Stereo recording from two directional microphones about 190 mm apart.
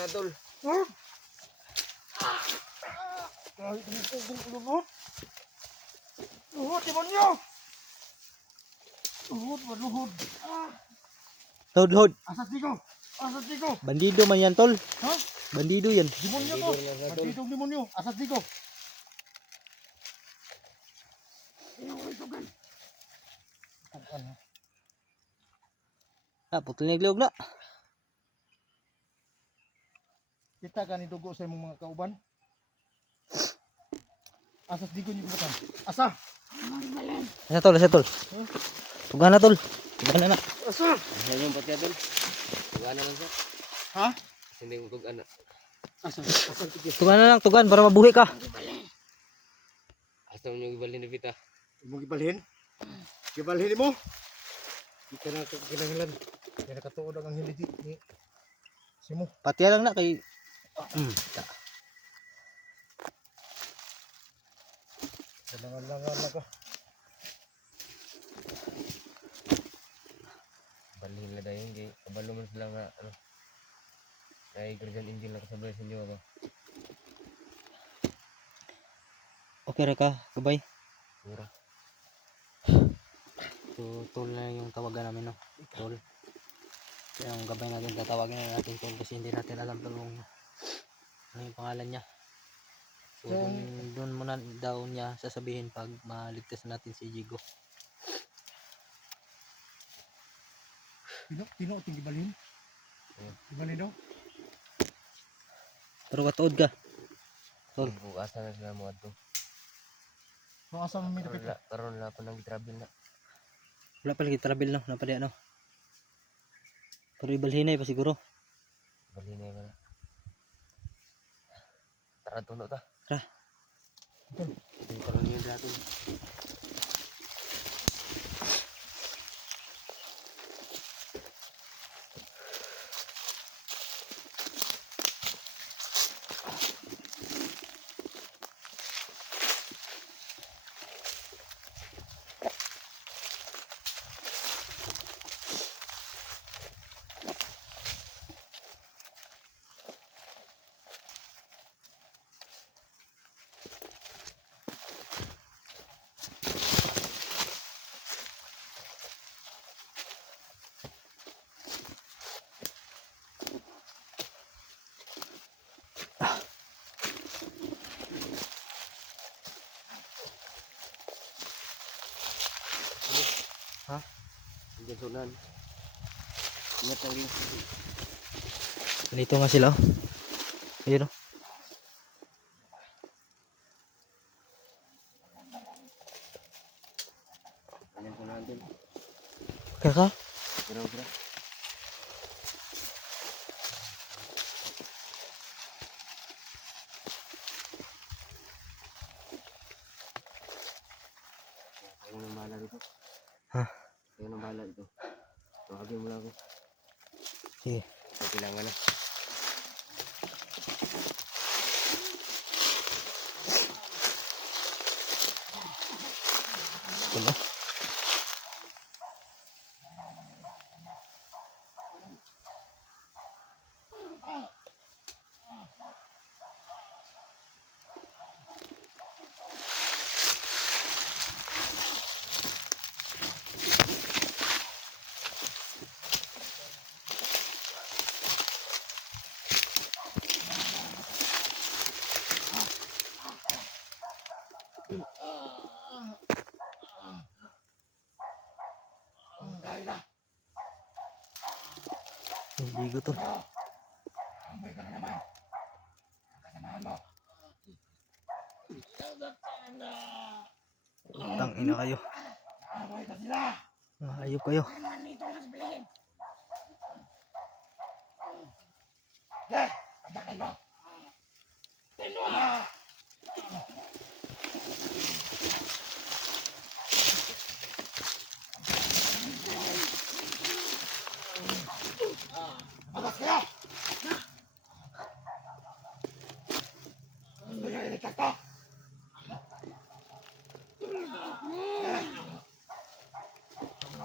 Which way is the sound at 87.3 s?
30° left (ahead or behind).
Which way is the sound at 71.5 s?
50° left (ahead or behind).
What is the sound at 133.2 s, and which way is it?
Walk, 30° right (ahead or behind).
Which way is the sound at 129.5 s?
35° right (ahead or behind).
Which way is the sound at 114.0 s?
50° right (ahead or behind).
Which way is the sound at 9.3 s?
15° left (ahead or behind).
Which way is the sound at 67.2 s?
45° right (ahead or behind).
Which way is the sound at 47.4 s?
35° left (ahead or behind).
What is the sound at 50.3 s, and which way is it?
Speech, 55° right (ahead or behind).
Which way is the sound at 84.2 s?
20° left (ahead or behind).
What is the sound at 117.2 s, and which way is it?
Speech, 35° right (ahead or behind).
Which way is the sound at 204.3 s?
5° left (ahead or behind).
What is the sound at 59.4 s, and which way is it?
Speech, 20° right (ahead or behind).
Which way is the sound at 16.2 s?
40° left (ahead or behind).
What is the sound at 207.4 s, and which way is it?
Pigeon, 20° left (ahead or behind).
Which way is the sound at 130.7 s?
30° right (ahead or behind).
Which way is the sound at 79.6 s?
40° right (ahead or behind).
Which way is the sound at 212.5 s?
25° left (ahead or behind).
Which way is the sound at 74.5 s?
60° left (ahead or behind).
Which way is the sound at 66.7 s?
35° right (ahead or behind).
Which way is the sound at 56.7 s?
Centre (ahead or behind).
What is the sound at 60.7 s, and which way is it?
Bird, centre (ahead or behind).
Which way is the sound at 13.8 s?
20° right (ahead or behind).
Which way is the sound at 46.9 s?
55° left (ahead or behind).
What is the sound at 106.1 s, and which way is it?
Speech, 50° right (ahead or behind).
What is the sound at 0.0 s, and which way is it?
Speech, centre (ahead or behind).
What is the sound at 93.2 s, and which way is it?
Speech, centre (ahead or behind).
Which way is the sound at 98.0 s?
10° left (ahead or behind).